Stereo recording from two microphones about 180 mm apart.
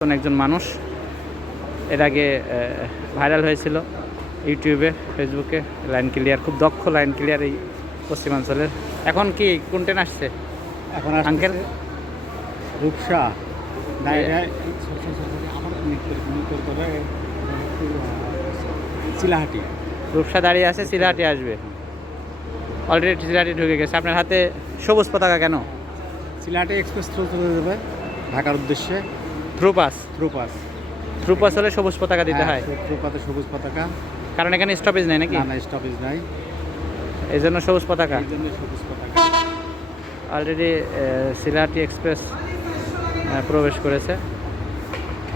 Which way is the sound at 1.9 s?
10° right (ahead or behind).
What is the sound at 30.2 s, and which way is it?
Speech, 20° right (ahead or behind).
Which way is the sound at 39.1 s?
30° right (ahead or behind).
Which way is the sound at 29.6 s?
5° right (ahead or behind).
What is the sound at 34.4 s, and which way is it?
Speech, 10° right (ahead or behind).